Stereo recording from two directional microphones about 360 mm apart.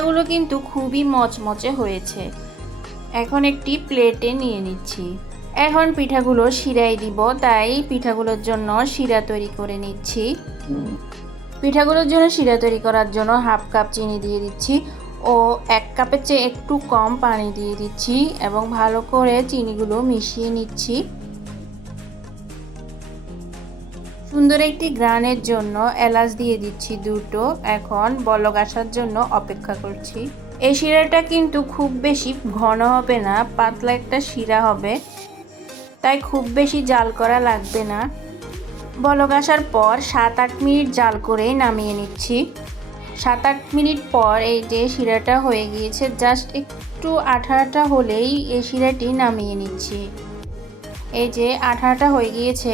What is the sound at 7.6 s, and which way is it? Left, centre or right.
A woman's voice, right.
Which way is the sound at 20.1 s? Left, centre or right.
Centre.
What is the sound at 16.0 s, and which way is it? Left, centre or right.
A woman's voice, centre.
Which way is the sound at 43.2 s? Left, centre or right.
Centre.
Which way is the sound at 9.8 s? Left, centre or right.
Right.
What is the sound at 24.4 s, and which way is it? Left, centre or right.
A woman's voice, centre.